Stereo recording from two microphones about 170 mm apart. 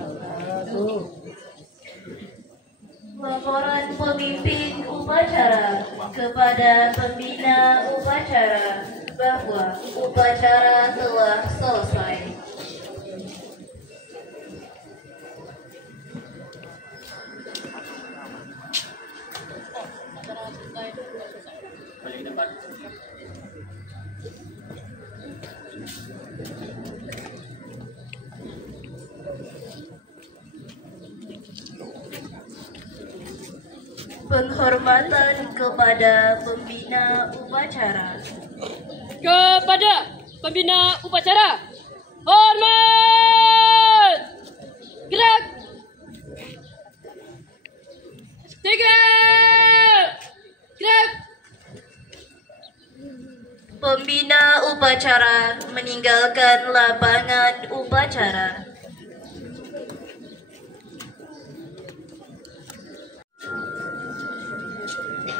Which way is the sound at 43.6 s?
Centre (ahead or behind).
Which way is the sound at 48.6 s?
85° right.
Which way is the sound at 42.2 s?
5° right (ahead or behind).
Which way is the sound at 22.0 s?
55° left (ahead or behind).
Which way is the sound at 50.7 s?
50° right (ahead or behind).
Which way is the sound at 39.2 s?
5° right (ahead or behind).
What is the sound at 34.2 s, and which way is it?
A woman's voice, 40° left (ahead or behind).